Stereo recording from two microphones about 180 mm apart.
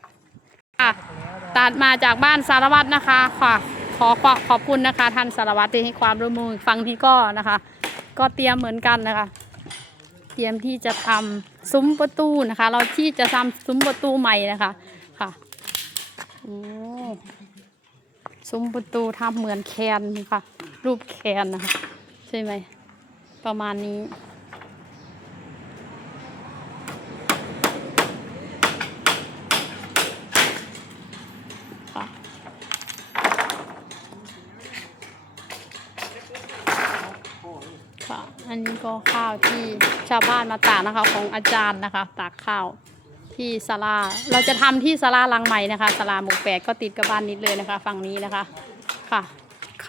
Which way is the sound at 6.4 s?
Centre (ahead or behind).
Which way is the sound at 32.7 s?
15° right (ahead or behind).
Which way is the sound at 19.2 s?
20° right (ahead or behind).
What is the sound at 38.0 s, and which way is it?
A woman's voice, centre (ahead or behind).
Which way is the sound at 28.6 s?
5° right (ahead or behind).